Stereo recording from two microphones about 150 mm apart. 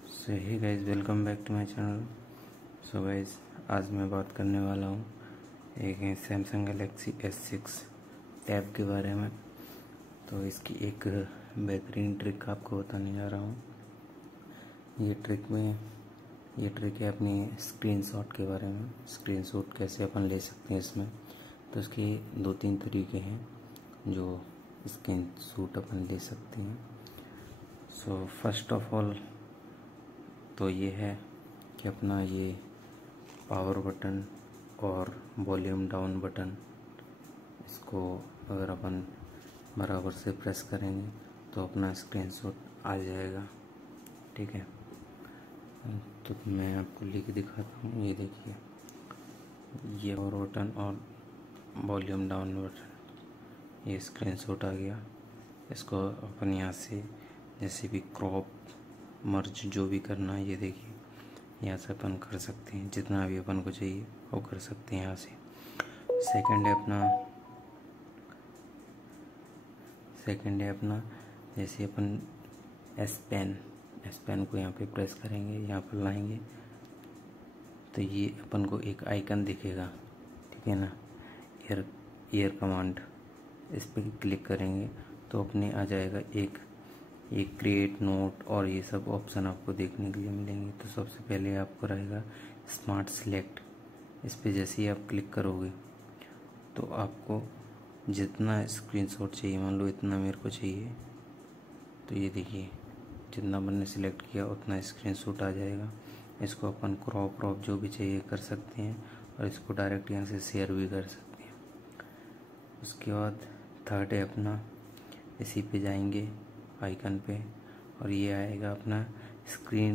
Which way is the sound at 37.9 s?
20° left (ahead or behind).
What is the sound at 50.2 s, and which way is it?
Speech, 20° left (ahead or behind).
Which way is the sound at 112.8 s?
10° left (ahead or behind).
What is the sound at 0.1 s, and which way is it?
Speech, 10° left (ahead or behind).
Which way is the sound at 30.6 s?
5° left (ahead or behind).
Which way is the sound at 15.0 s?
25° left (ahead or behind).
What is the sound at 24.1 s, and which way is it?
Speech, 35° left (ahead or behind).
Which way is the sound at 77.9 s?
5° left (ahead or behind).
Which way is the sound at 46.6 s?
60° left (ahead or behind).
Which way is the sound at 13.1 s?
30° left (ahead or behind).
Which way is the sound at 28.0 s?
15° left (ahead or behind).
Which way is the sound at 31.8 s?
30° left (ahead or behind).